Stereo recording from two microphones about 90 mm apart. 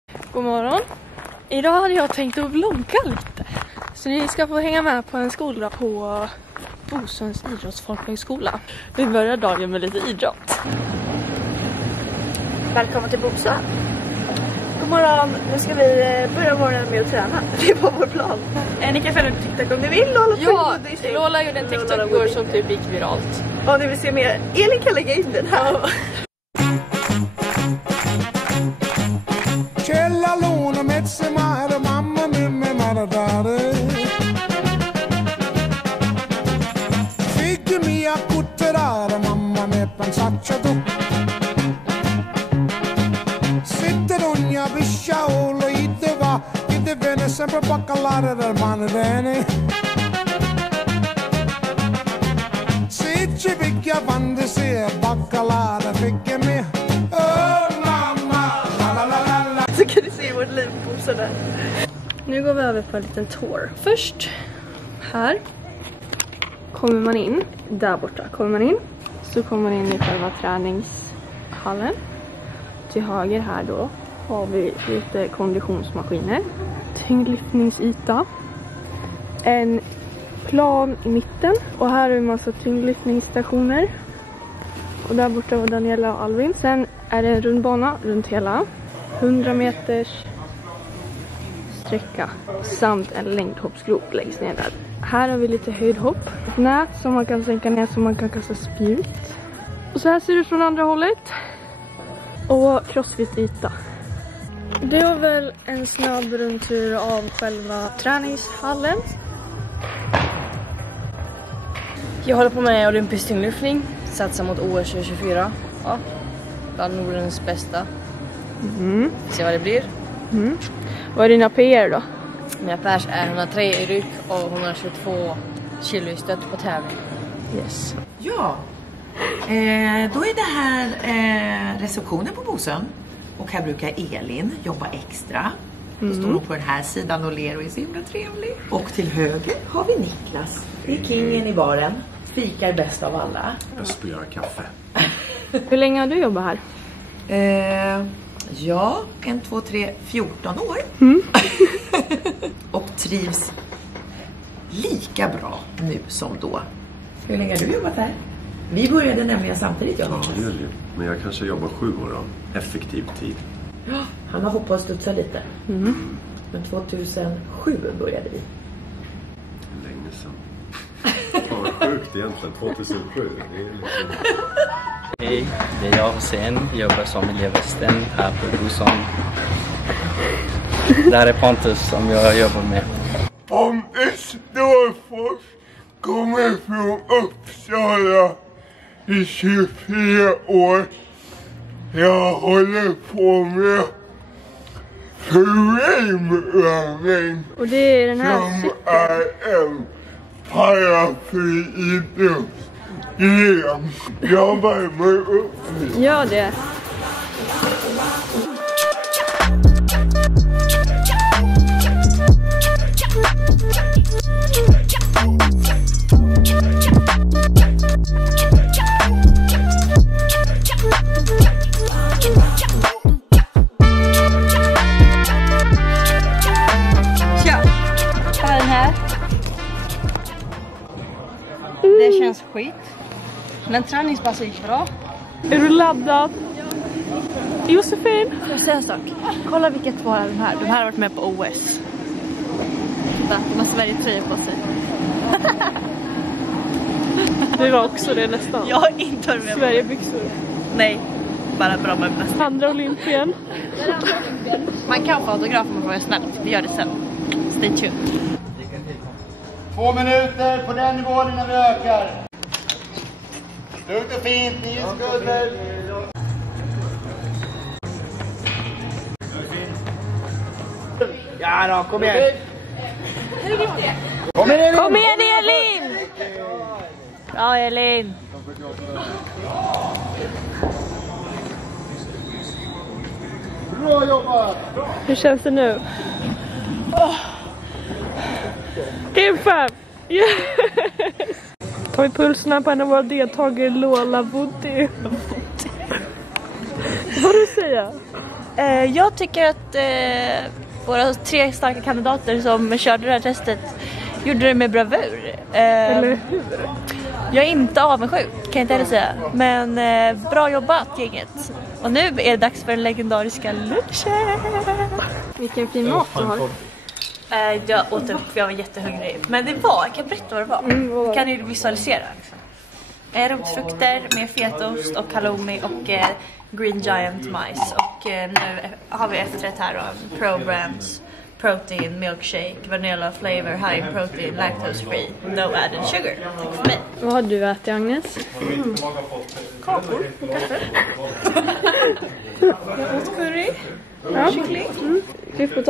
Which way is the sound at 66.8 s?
20° right (ahead or behind).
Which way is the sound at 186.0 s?
5° left (ahead or behind).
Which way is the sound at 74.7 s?
20° left (ahead or behind).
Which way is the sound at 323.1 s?
20° right (ahead or behind).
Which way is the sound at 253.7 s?
20° left (ahead or behind).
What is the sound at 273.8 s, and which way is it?
Speech, 30° left (ahead or behind).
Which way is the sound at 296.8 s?
20° right (ahead or behind).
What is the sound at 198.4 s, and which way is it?
Speech, 15° right (ahead or behind).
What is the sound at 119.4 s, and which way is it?
Speech, 20° right (ahead or behind).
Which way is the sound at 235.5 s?
15° left (ahead or behind).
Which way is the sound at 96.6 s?
15° left (ahead or behind).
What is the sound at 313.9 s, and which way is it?
A woman's voice, 10° right (ahead or behind).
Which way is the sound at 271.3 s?
20° right (ahead or behind).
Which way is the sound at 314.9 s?
25° right (ahead or behind).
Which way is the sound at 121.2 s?
5° right (ahead or behind).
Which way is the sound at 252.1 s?
20° left (ahead or behind).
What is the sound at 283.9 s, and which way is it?
Speech, 25° right (ahead or behind).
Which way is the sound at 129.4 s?
10° right (ahead or behind).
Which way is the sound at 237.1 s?
55° right (ahead or behind).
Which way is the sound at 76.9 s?
25° left (ahead or behind).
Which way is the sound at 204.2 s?
15° right (ahead or behind).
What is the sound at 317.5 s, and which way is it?
A woman's voice, 10° left (ahead or behind).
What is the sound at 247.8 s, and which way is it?
Speech, 15° left (ahead or behind).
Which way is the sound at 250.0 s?
20° left (ahead or behind).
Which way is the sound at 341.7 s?
25° left (ahead or behind).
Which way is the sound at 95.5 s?
15° right (ahead or behind).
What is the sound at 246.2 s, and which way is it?
Vehicle, 20° left (ahead or behind).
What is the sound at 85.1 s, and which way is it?
Speech, 20° left (ahead or behind).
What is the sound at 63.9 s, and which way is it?
A woman's voice, centre (ahead or behind).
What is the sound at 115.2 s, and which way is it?
Speech, 20° right (ahead or behind).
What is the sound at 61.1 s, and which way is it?
Vehicle, 20° right (ahead or behind).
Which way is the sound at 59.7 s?
15° left (ahead or behind).